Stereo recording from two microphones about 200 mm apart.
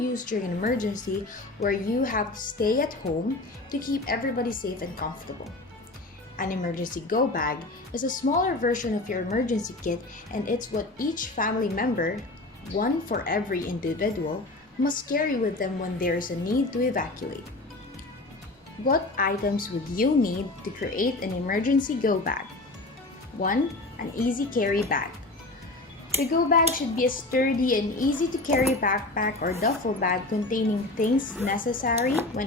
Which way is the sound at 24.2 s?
45° left (ahead or behind).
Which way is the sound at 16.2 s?
45° left (ahead or behind).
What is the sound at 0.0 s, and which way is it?
A woman's voice, 40° left (ahead or behind).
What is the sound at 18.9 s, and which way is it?
A woman's voice, 50° left (ahead or behind).